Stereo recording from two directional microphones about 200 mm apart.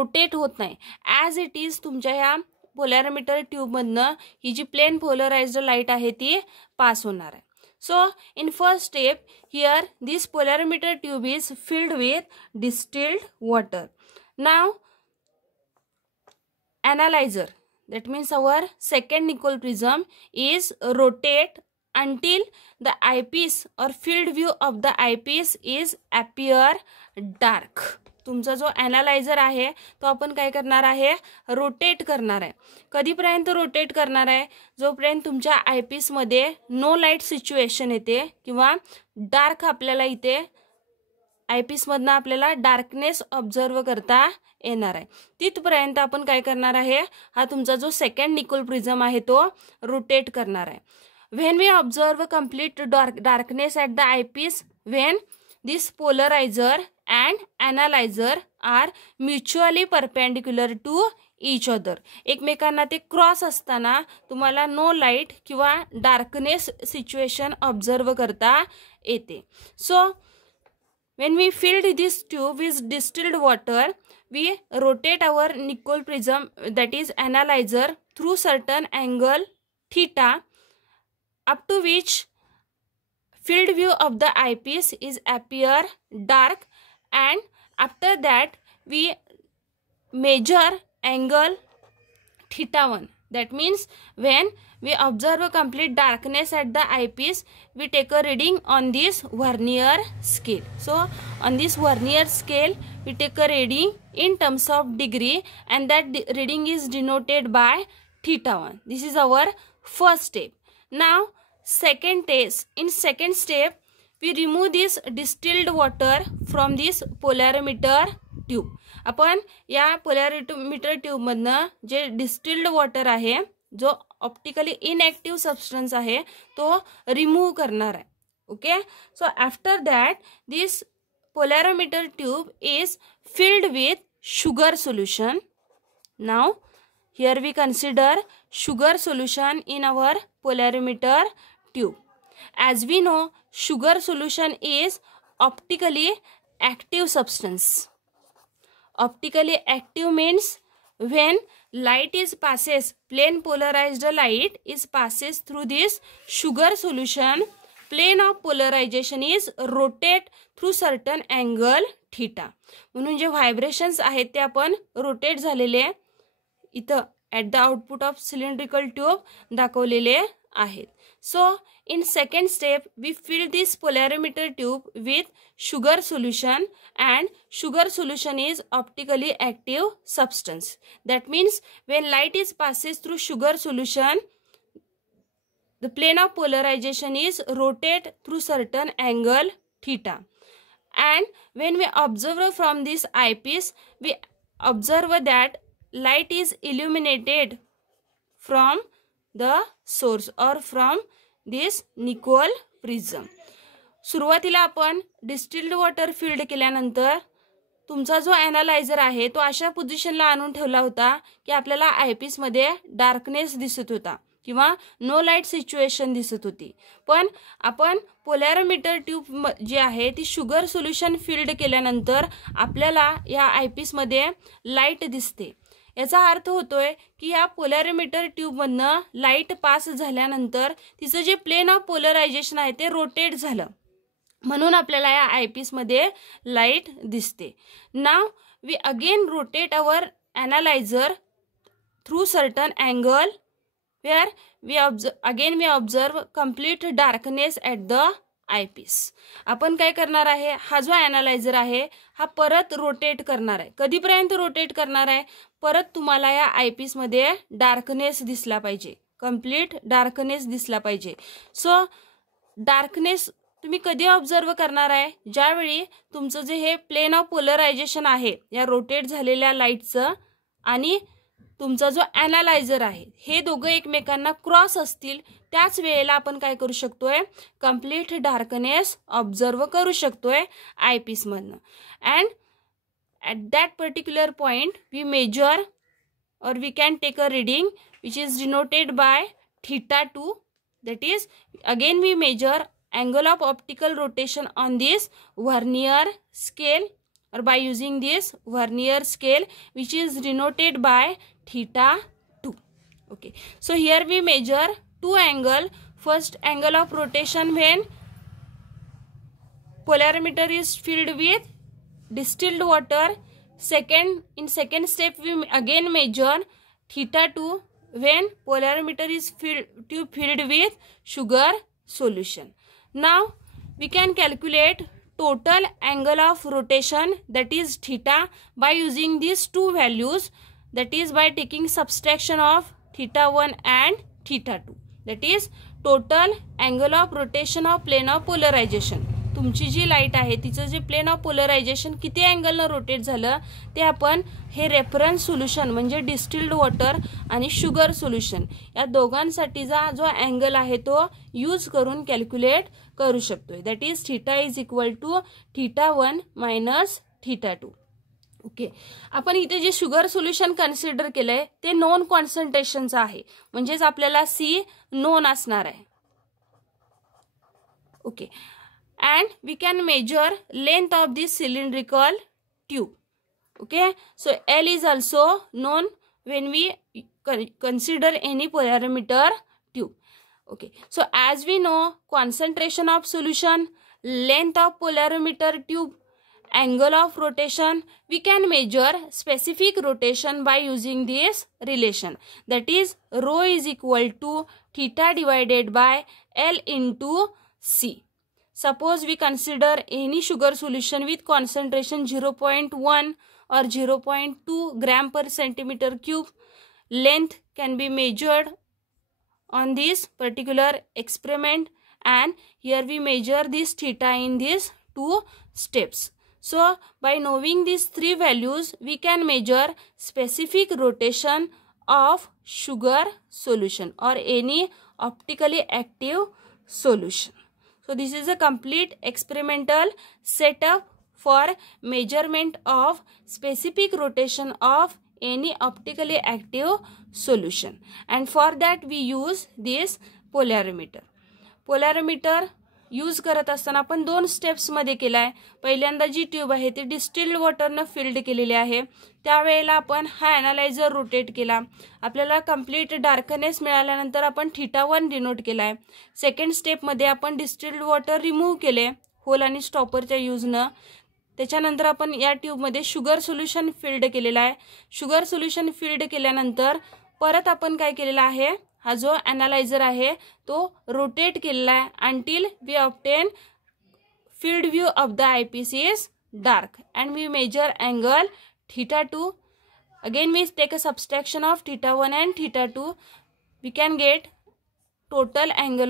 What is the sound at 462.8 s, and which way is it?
Speech, 30° right (ahead or behind).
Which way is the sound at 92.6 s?
30° right (ahead or behind).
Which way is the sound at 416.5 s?
30° right (ahead or behind).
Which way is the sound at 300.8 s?
25° right (ahead or behind).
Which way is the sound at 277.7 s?
30° right (ahead or behind).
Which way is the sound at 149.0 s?
30° right (ahead or behind).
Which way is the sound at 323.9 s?
30° right (ahead or behind).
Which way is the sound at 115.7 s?
35° right (ahead or behind).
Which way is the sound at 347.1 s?
25° right (ahead or behind).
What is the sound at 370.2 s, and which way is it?
A woman's voice, 35° right (ahead or behind).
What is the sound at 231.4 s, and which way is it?
A woman's voice, 30° right (ahead or behind).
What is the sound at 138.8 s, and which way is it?
A woman's voice, 40° right (ahead or behind).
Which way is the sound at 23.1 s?
30° right (ahead or behind).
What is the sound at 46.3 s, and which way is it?
A woman's voice, 35° right (ahead or behind).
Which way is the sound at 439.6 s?
25° right (ahead or behind).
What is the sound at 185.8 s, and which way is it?
A woman's voice, 35° right (ahead or behind).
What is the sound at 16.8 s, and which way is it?
A woman's voice, 30° right (ahead or behind).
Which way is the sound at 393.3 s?
25° right (ahead or behind).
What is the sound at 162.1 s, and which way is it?
A woman's voice, 30° right (ahead or behind).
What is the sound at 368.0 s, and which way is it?
A woman's voice, 30° right (ahead or behind).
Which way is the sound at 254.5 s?
25° right (ahead or behind).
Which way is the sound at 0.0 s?
25° right (ahead or behind).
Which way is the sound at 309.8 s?
35° right (ahead or behind).